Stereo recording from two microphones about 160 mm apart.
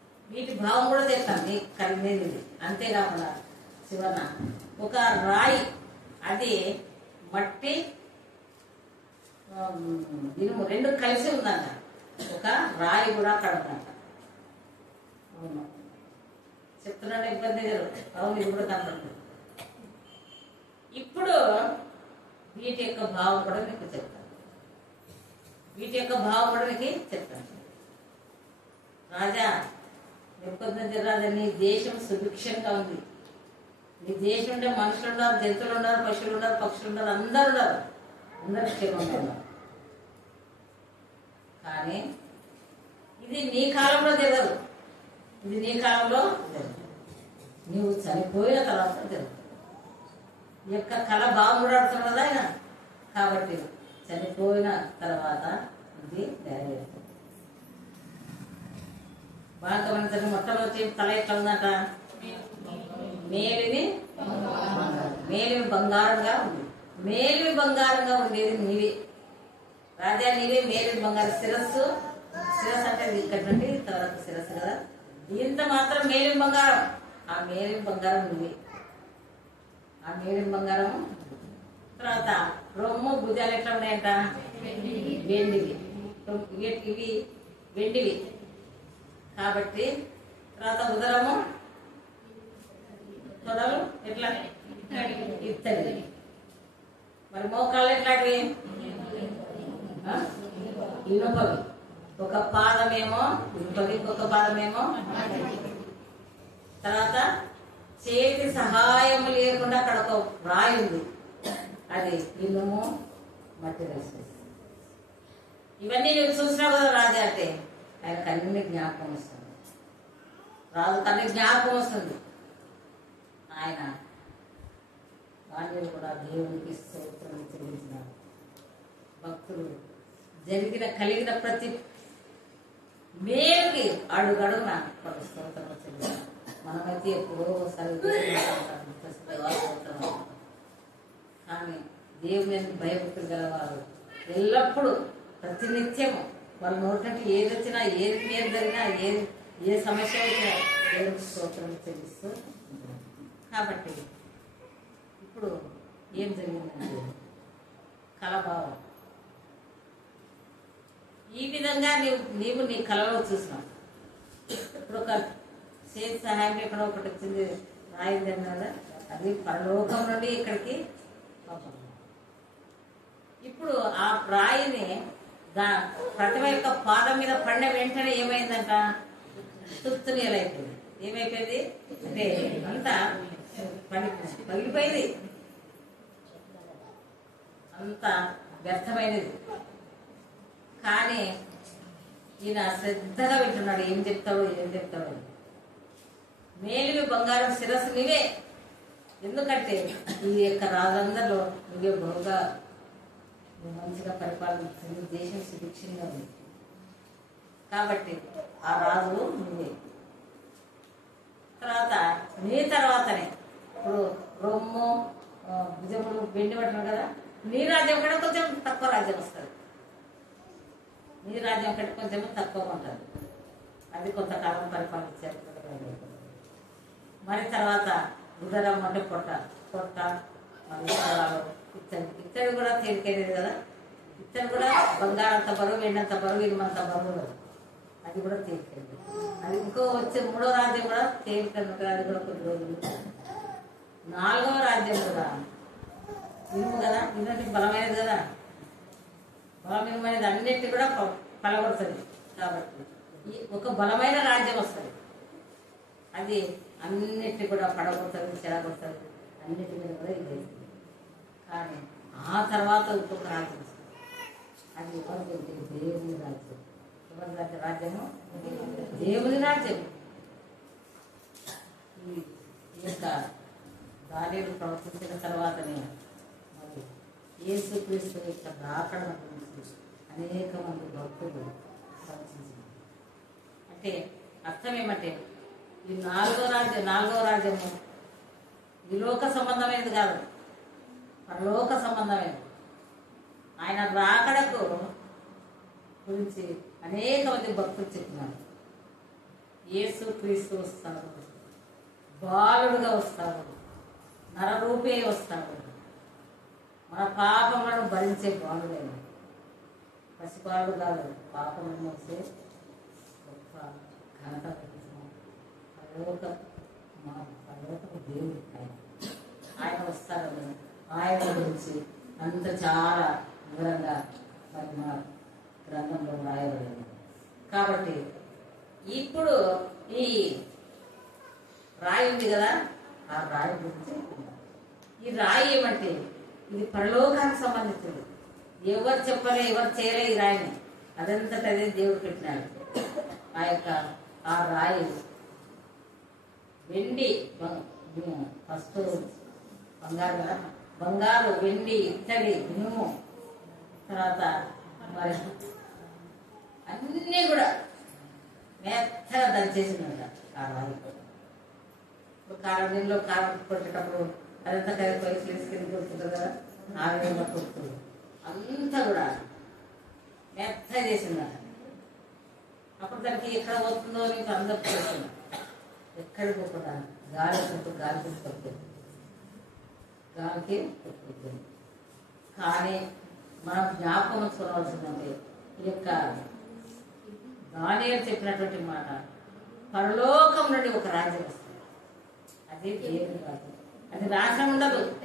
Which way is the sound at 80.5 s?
Centre (ahead or behind).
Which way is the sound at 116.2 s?
Centre (ahead or behind).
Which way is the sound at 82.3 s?
Centre (ahead or behind).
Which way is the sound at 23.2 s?
Centre (ahead or behind).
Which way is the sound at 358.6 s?
Centre (ahead or behind).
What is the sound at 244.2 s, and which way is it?
A woman's voice, centre (ahead or behind).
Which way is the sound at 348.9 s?
Centre (ahead or behind).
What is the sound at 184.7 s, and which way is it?
A woman's voice, centre (ahead or behind).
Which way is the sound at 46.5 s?
Centre (ahead or behind).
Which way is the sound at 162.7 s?
Centre (ahead or behind).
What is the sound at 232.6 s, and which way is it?
A woman's voice, centre (ahead or behind).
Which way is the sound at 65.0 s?
Centre (ahead or behind).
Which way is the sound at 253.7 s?
Centre (ahead or behind).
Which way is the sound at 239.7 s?
Centre (ahead or behind).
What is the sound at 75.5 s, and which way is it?
A woman's voice, centre (ahead or behind).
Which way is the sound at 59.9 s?
Centre (ahead or behind).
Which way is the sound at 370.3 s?
Centre (ahead or behind).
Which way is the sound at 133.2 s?
Centre (ahead or behind).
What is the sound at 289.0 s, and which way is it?
A woman's voice, centre (ahead or behind).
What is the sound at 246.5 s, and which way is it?
A woman's voice, centre (ahead or behind).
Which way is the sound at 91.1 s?
Centre (ahead or behind).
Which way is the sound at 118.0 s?
Centre (ahead or behind).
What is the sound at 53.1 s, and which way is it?
A woman's voice, centre (ahead or behind).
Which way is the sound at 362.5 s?
Centre (ahead or behind).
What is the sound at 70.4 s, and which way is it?
A woman's voice, centre (ahead or behind).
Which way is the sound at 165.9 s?
Centre (ahead or behind).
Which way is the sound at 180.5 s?
Centre (ahead or behind).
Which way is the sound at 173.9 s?
Centre (ahead or behind).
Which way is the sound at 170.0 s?
Centre (ahead or behind).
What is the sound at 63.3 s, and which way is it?
A woman's voice, centre (ahead or behind).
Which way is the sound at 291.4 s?
Centre (ahead or behind).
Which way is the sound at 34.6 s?
Centre (ahead or behind).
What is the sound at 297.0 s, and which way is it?
A woman's voice, centre (ahead or behind).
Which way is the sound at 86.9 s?
Centre (ahead or behind).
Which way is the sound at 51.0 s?
Centre (ahead or behind).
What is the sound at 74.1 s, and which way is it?
A woman's voice, centre (ahead or behind).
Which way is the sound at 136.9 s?
Centre (ahead or behind).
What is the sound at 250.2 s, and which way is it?
A woman's voice, centre (ahead or behind).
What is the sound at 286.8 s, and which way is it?
A woman's voice, centre (ahead or behind).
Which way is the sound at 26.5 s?
Centre (ahead or behind).